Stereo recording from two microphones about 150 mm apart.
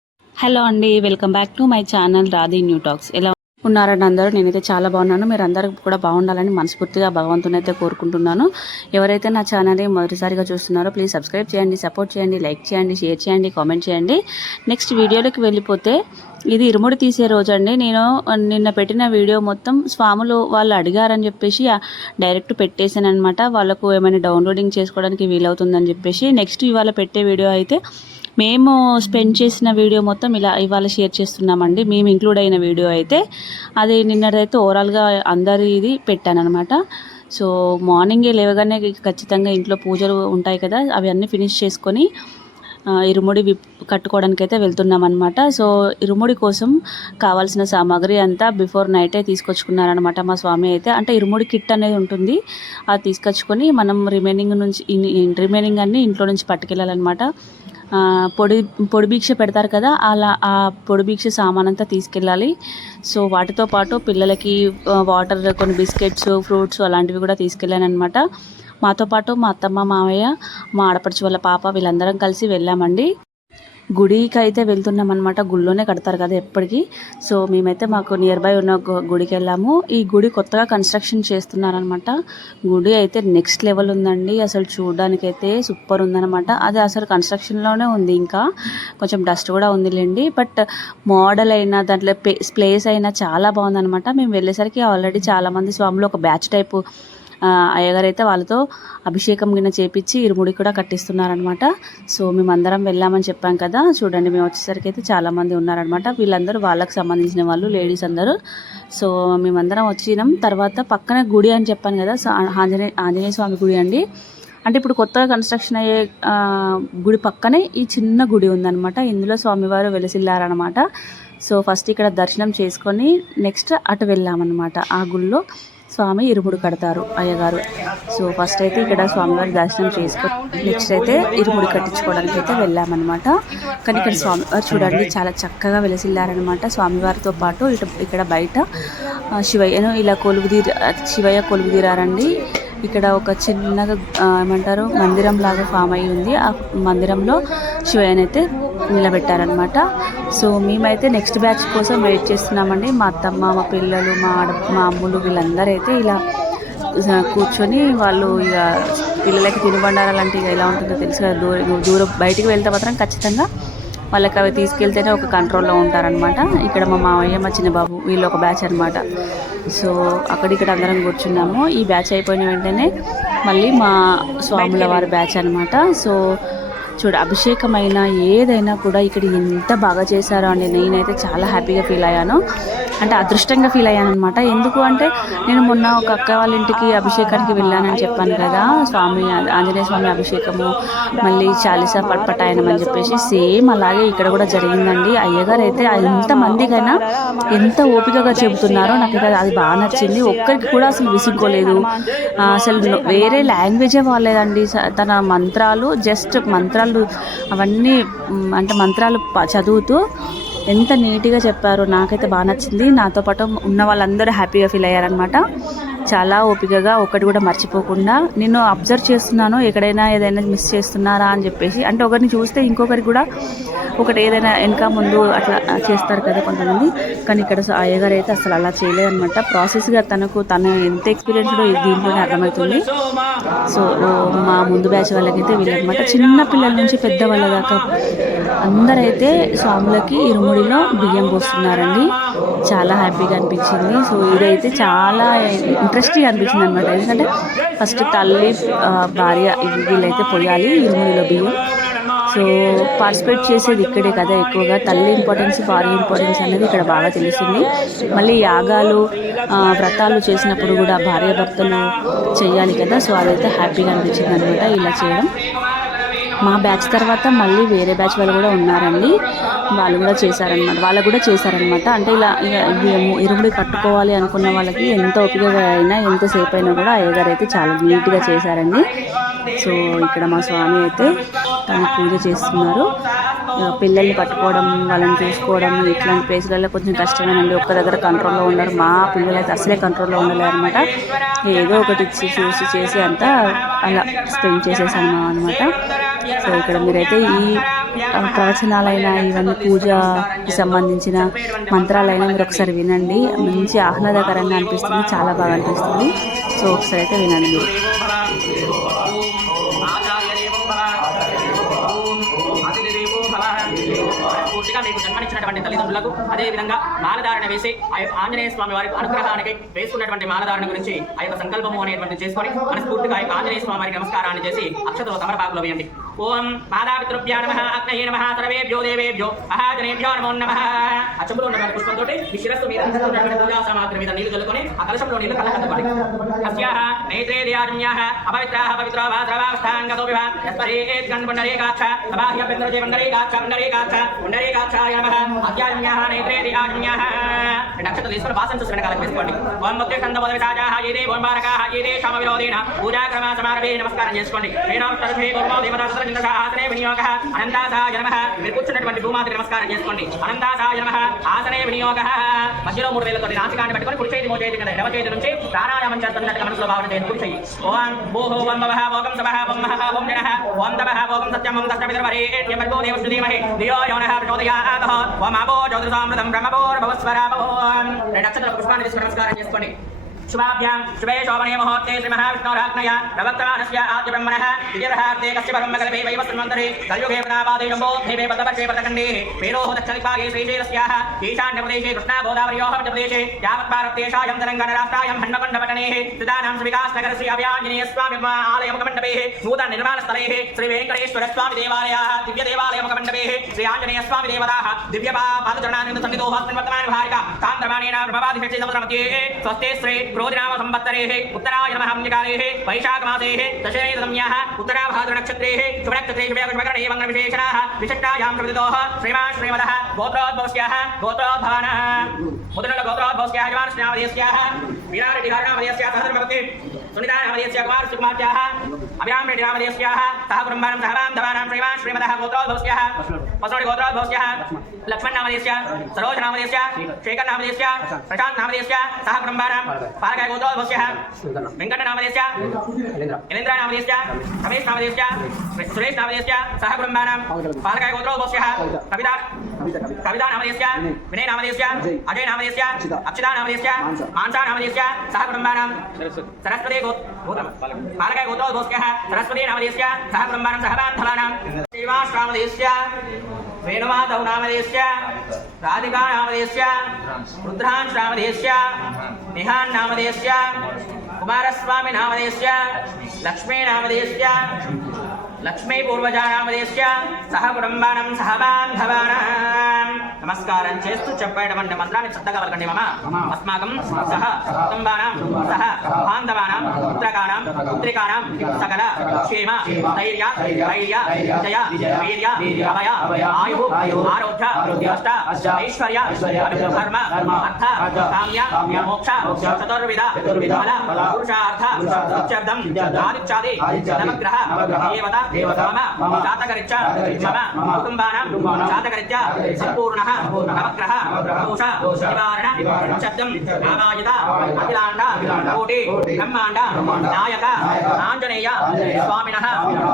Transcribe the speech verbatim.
Hello అండి, welcome back to my channel Radhi new talks. ఎలా ఉన్నారండి అందరూ? నేనైతే చాలా బాగున్నాను. మీరు అందరూ కూడా బాగుండాలని మనస్ఫూర్తిగా భగవంతుని అయితే కోరుకుంటున్నాను. ఎవరైతే నా ఛానల్ని మొదటిసారిగా చూస్తున్నారో ప్లీజ్ సబ్స్క్రైబ్ చేయండి, సపోర్ట్ చేయండి, లైక్ చేయండి, షేర్ చేయండి, కామెంట్ చేయండి. నెక్స్ట్ వీడియోలోకి వెళ్ళిపోతే ఇది ఇరుముడి తీసే రోజు అండి. నేను నిన్న పెట్టిన వీడియో మొత్తం స్వాములు వాళ్ళు అడిగారని చెప్పేసి డైరెక్ట్ పెట్టేశాను అనమాట. వాళ్ళకు ఏమైనా డౌన్లోడింగ్ చేసుకోవడానికి వీలవుతుందని చెప్పేసి. నెక్స్ట్ ఇవాళ పెట్టే వీడియో అయితే మేము స్పెండ్ చేసిన వీడియో మొత్తం ఇలా ఇవాళ షేర్ చేస్తున్నామండి. మేము ఇంక్లూడ్ అయిన వీడియో అయితే అది నిన్నదైతే ఓవరాల్గా అందరి ఇది పెట్టానమాట. సో మార్నింగే లేవగానే ఖచ్చితంగా ఇంట్లో పూజలు ఉంటాయి కదా, అవి అన్నీ ఫినిష్ చేసుకొని ఇరుముడి విప్ కట్టుకోవడానికి అయితే వెళ్తున్నాం అనమాట. సో ఇరుముడి కోసం కావాల్సిన సామాగ్రి అంతా బిఫోర్ నైటే తీసుకొచ్చుకున్నారనమాట మా స్వామి అయితే. అంటే ఇరుముడి కిట్ అనేది ఉంటుంది, అది తీసుకొచ్చుకొని మనం రిమైనింగ్ నుంచి రిమైనింగ్ అన్నీ ఇంట్లో నుంచి పట్టుకెళ్ళాలన్నమాట. పొడి పొడి భిక్ష పెడతారు కదా, అలా ఆ పొడి భిక్ష సామాన్ అంతా తీసుకెళ్ళాలి. సో వాటితో పాటు పిల్లలకి వాటర్, కొన్ని బిస్కెట్స్, ఫ్రూట్స్ అలాంటివి కూడా తీసుకెళ్ళాను అనమాట. మాతో పాటు మా అత్తమ్మ, మావయ్య, మా ఆడపడుచు వాళ్ళ పాప వీళ్ళందరం కలిసి వెళ్ళామండి. గుడికి అయితే వెళ్తున్నాం అనమాట. గుడిలోనే కడతారు కదా ఎప్పటికీ. సో మేమైతే మాకు నియర్ బై ఉన్న గుడికి వెళ్ళాము. ఈ గుడి కొత్తగా కన్స్ట్రక్షన్ చేస్తున్నారనమాట. గుడి అయితే నెక్స్ట్ లెవెల్ ఉందండి. అసలు చూడడానికి అయితే సూపర్ ఉందనమాట. అది అసలు కన్స్ట్రక్షన్లోనే ఉంది, ఇంకా కొంచెం డస్ట్ కూడా ఉందిలేండి. బట్ మోడల్ అయినా దాంట్లో ప్లేస్ అయినా చాలా బాగుందనమాట. మేము వెళ్ళేసరికి ఆల్రెడీ చాలామంది స్వాములు ఒక బ్యాచ్ టైపు అయ్యగారైతే వాళ్ళతో అభిషేకం గిన్నె చేపించి ఇరుముడి కూడా కట్టిస్తున్నారనమాట. సో మేమందరం వెళ్ళామని చెప్పాం కదా, చూడండి మేము వచ్చేసరికి అయితే చాలామంది ఉన్నారనమాట. వీళ్ళందరూ వాళ్ళకి సంబంధించిన వాళ్ళు, లేడీస్ అందరూ. సో మేమందరం వచ్చినాం. తర్వాత పక్కన గుడి అని చెప్పాను కదా, ఆంజనేయ ఆంజనేయ స్వామి గుడి అండి. అంటే ఇప్పుడు కొత్తగా కన్స్ట్రక్షన్ అయ్యే గుడి పక్కనే ఈ చిన్న గుడి ఉందన్నమాట. ఇందులో స్వామివారు వెలసిల్లారనమాట. సో ఫస్ట్ ఇక్కడ దర్శనం చేసుకొని నెక్స్ట్ అటు వెళ్ళామన్నమాట. ఆ గుడిలో స్వామి ఇరుముడు కడతారు అయ్యగారు. సో ఫస్ట్ అయితే ఇక్కడ స్వామివారి దర్శనం చేసుకొని నెక్స్ట్ అయితే ఇరుముడి కట్టించుకోవడానికి అయితే వెళ్ళామన్నమాట. కానీ ఇక్కడ స్వామివారు చూడండి చాలా చక్కగా వెలసిల్లారనమాట. స్వామివారితో పాటు ఇటు ఇక్కడ బయట శివయ్యను ఇలా కొలువుదీ శివయ్య కొలువుదీరారండి. ఇక్కడ ఒక చిన్నగా ఏమంటారు మందిరం లాగా ఫామ్ అయ్యి ఉంది. ఆ మందిరంలో శివయ్యనైతే నిలబెట్టారనమాట. సో మేమైతే నెక్స్ట్ బ్యాచ్ కోసం వెయిట్ చేస్తున్నామండి. మా అత్తమ్మ, మా పిల్లలు, మా ఆడ మా అమ్ములు వీళ్ళందరూ అయితే ఇలా కూర్చొని వాళ్ళు ఇక పిల్లలకి తినుబండారు అలాంటివి ఎలా ఉంటుందో తెలుసు కదా. దూరం దూరం బయటికి వెళ్తే మాత్రం ఖచ్చితంగా వాళ్ళకి అవి తీసుకెళ్తేనే ఒక కంట్రోల్లో ఉంటారనమాట. ఇక్కడ మా మావయ్య, మా చిన్నబాబు వీళ్ళు ఒక బ్యాచ్ అనమాట. సో అక్కడిక్కడ అందరం కూర్చున్నాము. ఈ బ్యాచ్ అయిపోయిన వెంటనే మళ్ళీ మా స్వాముల వారి బ్యాచ్ అనమాట. సో చూడ అభిషేకం అయినా ఏదైనా కూడా ఇక్కడ ఎంత బాగా చేశారో అండి. నేనైతే చాలా హ్యాపీగా ఫీల్ అయ్యాను, అంటే అదృష్టంగా ఫీల్ అయ్యాను అనమాట. ఎందుకు అంటే నేను మొన్న ఒక అక్క వాళ్ళ ఇంటికి అభిషేకానికి వెళ్ళానని చెప్పాను కదా, స్వామి ఆంజనేయ స్వామి అభిషేకము మళ్ళీ చాలీసా పట్పటాయనం అని చెప్పేసి సేమ్ అలాగే ఇక్కడ కూడా జరిగిందండి. అయ్యగారు అయితే ఎంతమందికైనా ఎంత ఓపికగా చెబుతున్నారో నాకైతే అది బాగా నచ్చింది. ఒక్కరికి కూడా అసలు విసుక్కోలేదు, అసలు వేరే లాంగ్వేజే వాడలేదండి. తన మంత్రాలు జస్ట్ మంత్రాలు అవన్నీ అంటే మంత్రాలు చదువుతూ ఎంత నీట్గా చెప్పారో నాకైతే బాగా నచ్చింది. నాతో పాటు ఉన్న వాళ్ళందరూ హ్యాపీగా ఫీల్ అయ్యారనమాట. చాలా ఓపికగా ఒకటి కూడా మర్చిపోకుండా. నేను అబ్జర్వ్ చేస్తున్నాను ఎక్కడైనా ఏదైనా మిస్ చేస్తున్నారా అని చెప్పేసి. అంటే ఒకరిని చూస్తే ఇంకొకరికి కూడా ఒకటి ఏదైనా వెనక ముందు అట్లా చేస్తారు కదా కొంతమంది. కానీ ఇక్కడ అయ్యగారు అయితే అసలు అలా చేయలేదన్నమాట. ప్రాసెస్గా తనకు తను ఎంత ఎక్స్పీరియన్స్డో దీంట్లోనే అర్థమవుతుంది. సో మా ముందు బ్యాచ్ వాళ్ళకైతే వీళ్ళనమాట చిన్న పిల్లల నుంచి పెద్ద వాళ్ళ దాకా అందరైతే స్వాములకి ఇరుముడిలో బియ్యం పోస్తున్నారండి. చాలా హ్యాపీగా అనిపించింది. సో ఇదైతే చాలా ఇంట్రెస్టింగ్ అనిపించింది అనమాట. ఎందుకంటే ఫస్ట్ తల్లి, భార్య వీళ్ళైతే పోయాలి ఇరుముడిలో బియ్యం. సో పార్టిసిపేట్ చేసేది ఇక్కడే కదా ఎక్కువగా. తల్లి ఇంపార్టెన్స్, భార్య ఇంపార్టెన్స్ అనేది ఇక్కడ బాగా తెలుస్తుంది. మళ్ళీ యాగాలు, వ్రతాలు చేసినప్పుడు కూడా భార్య భర్తలు చేయాలి కదా. సో అదైతే హ్యాపీగా అనిపించింది అనమాట ఇలా చేయడం. మా బ్యాచ్ తర్వాత మళ్ళీ వేరే బ్యాచ్ వాళ్ళు కూడా ఉన్నారండి. వాళ్ళు కూడా చేశారనమాట వాళ్ళు కూడా చేశారనమాట అంటే ఇలా ఇరుముడి కట్టుకోవాలి అనుకున్న వాళ్ళకి ఎంత ఓపికగా అయినా ఎంతసేపు అయినా కూడా అయ్యగారు అయితే చాలా నీట్గా చేశారండి. సో ఇక్కడ మా స్వామి అయితే తను పూజ చేస్తున్నారు. పిల్లల్ని పట్టుకోవడం, వాళ్ళని చూసుకోవడం ఇట్లాంటి ప్లేసులలో కొంచెం కష్టమేనండి. ఒక్క దగ్గర కంట్రోల్లో ఉండరు. మా పిల్లలు అయితే అసలే కంట్రోల్లో ఉండలేరు అనమాట. ఏదో ఒకటి ఇచ్చి చూసి చేసి అంతా అలా స్పెండ్ చేసేసాను అనమాట. సో ఇక్కడ మీరైతే ఈ ప్రవచనాలైనా ఇవన్నీ పూజకి సంబంధించిన మంత్రాలైనా మీరు ఒకసారి వినండి. మంచి ఆహ్లాదకరంగా అనిపిస్తుంది, చాలా బాగా అనిపిస్తుంది. సో ఒకసారి అయితే వినండి మీరు. పూర్తిగా మీకు జన్మనిచ్చినటువంటి తల్లిదండ్రులకు అదేవిధంగా మాలధారణ వేసి ఆ యొక్క ఆంజనేయ స్వామి వారి అనుగ్రహానికి వేసుకున్నటువంటి మాలధారణ గురించి ఆ యొక్క సంకల్పము అనేటువంటి చేసుకొని మనస్ఫూర్తిగా ఆ యొక్క ఆంజనేయ స్వామి వారికి నమస్కారాన్ని చేసి అక్షతలో తమలపాకులో వేయండి. ఓం మాతాపితృభ్యో నమః అగ్నయే నమః సర్వేభ్యో దేవేభ్యో మహాజనేభ్యో నమో నమః. ఆ చెంబులో ఉన్నటువంటి పుష్పంతో మీ శిరస్సు మీద ఉన్నటువంటి పూజా సామాగ్రి మీద నీళ్లు చల్లుకొని ఆ కలశంలో నీళ్లు కలహద్దుకోండి. అస్యాః నేత్రే దియాజ్ఞాః అపవిత్రాః పవిత్రో వా ద్రవావస్థాంగతో విభా యస్పరేత్ గణపుండరీకాక్ష సబాహ్యభ్యంతరజే పుండరీకాక్ష పుండరీకాక్ష పుండరీకాక్షాయ నమః. అజ్ఞాజ్ఞాః నేత్రే దియాజ్ఞాః నక్షత్రం తీసుకొని వాసన చూసిన కాలం వేసుకోండి. ఓం భక్తి కందబోధవిసాజాః ఏదే ఓంబారకాః ఏదే శామవిరోధేన పూజాక్రమ సమారభే నమస్కారం చేసుకోండి. శ్రీరామస్తర్భే ఓర్మో దేవతా ఆసనే వినియోగ అనంతాసాయ నమః. మీరు కూర్చున్నటువంటి భూమాతకి నమస్కారం చేసుకోండి. అనంతాసాయ నమః. ఆసనే వినియోగ. మధ్యలో మూడు వేలతో నాసికాన్ని పెట్టుకొని కుడి చేతి మోచేతి కింద ఎడమ చేతి నుంచి ప్రాణాయామం చేస్తున్నట్టుగా మనసులో భావన చేయండి. కుడి చేయి. ఓం భూహో వం భవః ఓం సవః వం మహః వం జనః ఓం తపః ఓం సత్యం వం దష్టమిదర్వరేణ్యం భర్గో దేవస్య ధీమహి ధియో యో నః ప్రచోదయాత్ ఓం అపో జ్యోతిర్సామృతం బ్రహ్మభోర్భవస్వరాభోం. రెండు అక్షరాల పుష్పాన్ని తీసుకొని నమస్కారం చేసుకోండి. शुभाभ्यां शुभे शोभने मुहूर्ते श्री महाविष्णोराज्ञया प्रवक्तमानस्य आद्य ब्रह्मणः विजयरहार्थे कस्य परमकल्पे वैवस्वन्वन्तरे कलियुगे प्रतापादे शम्भोद्धे पद्मवर्षे पदखण्डे मेरोः दक्षिणदिग्भागे श्रीशैलस्याः ईशान्यप्रदेशे कृष्णागोदावरयोः मध्यप्रदेशे यावत्पारत्येषायं तेलङ्गानाराष्ट्रायं हन्मకొండपट्टणे स्थितानां श्रीविकासनगरस्य अभयाञ्जनेयस्वामी आलयमुखमण्डपे नूतननिर्माणस्थले श्रीवेङ्कटेश्वरस्वामिदेवालयाः दिव्यदेवालयमुखमण्डपे श्री आञ्जनेयस्वामी देवताः दिव्यपादचरणानन्दसन्निधौ हस्तन्वर्तमान भारिका कान्तरमाणेन ब्रह्मवादिषष्ठे समुद्रमध्ये स्वस्ते श्री क्रोधिनाम संवत्सरेः उत्तरायणमः अम्निकालेः वैशाखमासेः दशमीतम्याः उत्तराभाद्रनक्षत्रेः शुभनक्षत्रे शुभकरणे मंगलविशेषणाः विशिष्टायां प्रवृत्तोः श्रीमान् श्रीमदः गोत्रोद्भवस्याः गोत्रोद्भवानः मुद्रल गोत्रोद्भवस्याः जवानस्यामदेस्याः वीरारेड्डिगारनामदेस्याः सहधर्मपति सुनीतानामदेस्याः कुमारसुकुमार्याः अभिरामरेड्डिनामदेस्याः सह ब्रह्माणं सहबान्धवानां श्रीमान् श्रीमदः गोत्रोद्भवस्याः वसोडि गोत्रोद्भवस्याः लक्ष्मणनामदेस्याः सरोजनामदेस्याः शेखरनामदेस्याः प्रशान्तनामदेस्याः सह ब्रह्माणां पालकाय गोत्रोद्भवस्याः वेङ्कटनामदेस्याः इलेन्द्रनामदेस्याः रमेशनामदेस्याः सुरेशनामदेस्याः सह ब्रह्माणां पालकाय गोत्रोद्भवस्याः कविता कवितानामदेस्याः विनयनामदेस्याः अजयनामदेस्याः अक्षितानामदेस्याः मानसानामदेस्याः सह ब्रह्माणां सरस्वती पालकाय गोत्रोद्भवस्याः सरस्वतीनामदेस्याः सह ब्रह्माणां सहबान्धवानां श्रीवासनामदेस्याः वेणुमाधव नामदेस्याः राधिका नामदेस्याः रुद्रांश नामदेस्याः निहान नामदेस्याः कुमारस्वामी नामदेस्याः लक्ष्मी नामदेस्याः लक्ष्मी पूर्वजा नामदेस्याः सह ब्रह्माणं सह बान्धवानां नमस्कारं చేస్తూ చెప్పేటువంటి మంత్రాన్ని శ్రద్ధగా పలకండి. మమ అస్మాకం సహ కుటుంబానాం సహ బాంధవానాం పుత్రకానాం పుత్రికానాం సకల క్షేమ ధైర్య ధైర్య జయ వీర్య అభయ ఆయు ఆరోగ్య అష్ట ఐశ్వర్య ధర్మ అర్థ కామ్య మోక్ష చతుర్విధ ఫల పురుషార్థ ఉచ్ఛర్దం ఆదిత్యాది నవగ్రహ దేవత మమ జాతకరీత్యా మమ కుటుంబానాం జాతకరీత్యా సంపూర్ణః నవగ్రహ దోష నివారణ శబ్దం ఆవాజిత అఖిలాండ కోటి బ్రహ్మాండ నాయక ఆంజనేయ స్వామినః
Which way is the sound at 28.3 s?
40° left (ahead or behind).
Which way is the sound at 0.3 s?
45° left (ahead or behind).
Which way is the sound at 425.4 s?
90° right.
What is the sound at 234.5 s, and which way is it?
Speech, 20° left (ahead or behind).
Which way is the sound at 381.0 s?
10° right (ahead or behind).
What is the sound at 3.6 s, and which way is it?
A woman's voice, 25° left (ahead or behind).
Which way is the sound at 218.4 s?
15° left (ahead or behind).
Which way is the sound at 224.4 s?
15° left (ahead or behind).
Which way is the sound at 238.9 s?
20° left (ahead or behind).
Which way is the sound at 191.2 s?
20° left (ahead or behind).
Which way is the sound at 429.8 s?
5° left (ahead or behind).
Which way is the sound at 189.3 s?
20° left (ahead or behind).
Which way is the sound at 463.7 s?
10° right (ahead or behind).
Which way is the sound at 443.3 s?
5° right (ahead or behind).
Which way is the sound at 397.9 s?
Centre (ahead or behind).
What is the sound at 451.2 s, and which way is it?
Speech, centre (ahead or behind).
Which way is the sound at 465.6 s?
5° right (ahead or behind).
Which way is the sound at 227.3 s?
15° left (ahead or behind).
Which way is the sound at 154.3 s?
20° left (ahead or behind).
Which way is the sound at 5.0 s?
15° left (ahead or behind).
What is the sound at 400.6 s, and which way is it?
A woman's voice, 15° left (ahead or behind).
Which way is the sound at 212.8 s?
15° left (ahead or behind).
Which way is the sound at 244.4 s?
15° left (ahead or behind).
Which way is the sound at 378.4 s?
90° right.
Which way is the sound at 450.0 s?
15° right (ahead or behind).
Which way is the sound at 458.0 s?
15° right (ahead or behind).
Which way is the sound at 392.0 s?
10° left (ahead or behind).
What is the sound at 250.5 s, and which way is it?
A woman's voice, 15° left (ahead or behind).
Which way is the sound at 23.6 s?
25° left (ahead or behind).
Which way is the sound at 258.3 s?
20° left (ahead or behind).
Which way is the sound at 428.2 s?
10° right (ahead or behind).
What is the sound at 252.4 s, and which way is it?
A woman's voice, 15° left (ahead or behind).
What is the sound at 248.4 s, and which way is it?
A woman's voice, 15° left (ahead or behind).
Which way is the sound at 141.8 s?
25° left (ahead or behind).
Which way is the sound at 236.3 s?
20° left (ahead or behind).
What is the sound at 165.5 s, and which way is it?
A man's voice, 20° left (ahead or behind).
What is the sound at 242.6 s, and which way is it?
A woman's voice, 15° left (ahead or behind).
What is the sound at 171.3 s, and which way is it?
A man's voice, 20° left (ahead or behind).